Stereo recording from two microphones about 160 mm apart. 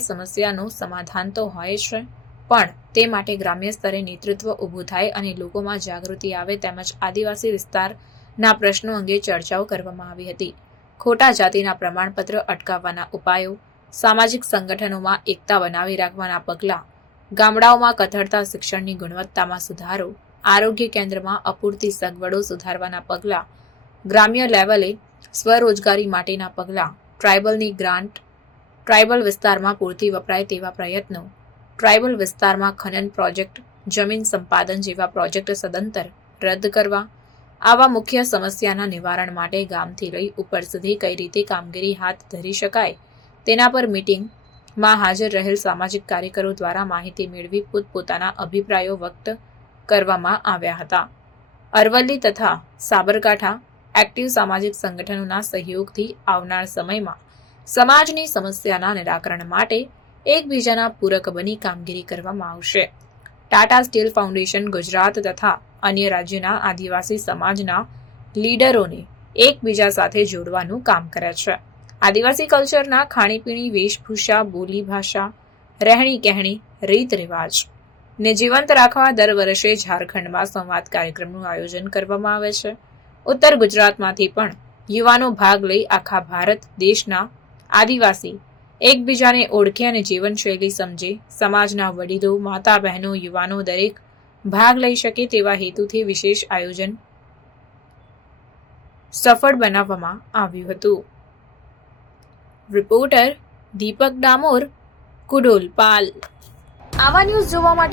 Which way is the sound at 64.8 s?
25° left (ahead or behind).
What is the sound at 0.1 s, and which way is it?
A woman's voice, 25° left (ahead or behind).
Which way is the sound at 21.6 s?
25° left (ahead or behind).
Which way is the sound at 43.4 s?
25° left (ahead or behind).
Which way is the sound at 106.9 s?
20° left (ahead or behind).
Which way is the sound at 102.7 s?
30° left (ahead or behind).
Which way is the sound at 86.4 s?
25° left (ahead or behind).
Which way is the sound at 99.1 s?
20° left (ahead or behind).